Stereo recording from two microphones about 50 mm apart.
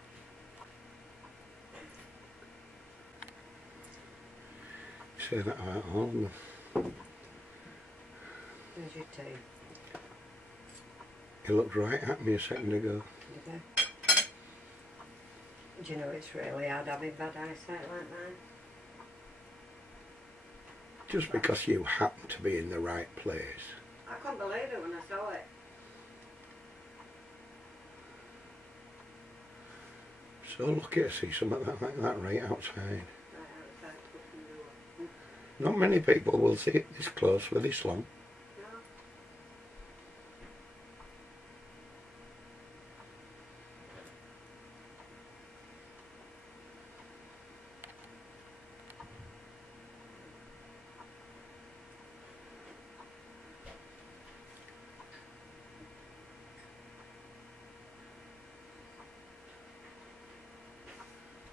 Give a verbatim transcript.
Share that out home. There's your tea. You looked right at me a second ago. Did I? Do you know it's really hard having bad eyesight like mine? Just because you happen to be in the right place. I couldn't believe it when I saw it. So lucky to see something like that right outside. Not many people will see it this close for this long. No.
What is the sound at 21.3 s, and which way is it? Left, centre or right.
Speech, right.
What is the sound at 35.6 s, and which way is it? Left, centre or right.
Speech, right.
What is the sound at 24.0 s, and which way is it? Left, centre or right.
Speech, centre.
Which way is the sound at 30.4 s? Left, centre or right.
Right.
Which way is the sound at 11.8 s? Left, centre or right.
Right.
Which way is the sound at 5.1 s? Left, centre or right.
Right.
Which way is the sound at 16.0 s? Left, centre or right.
Centre.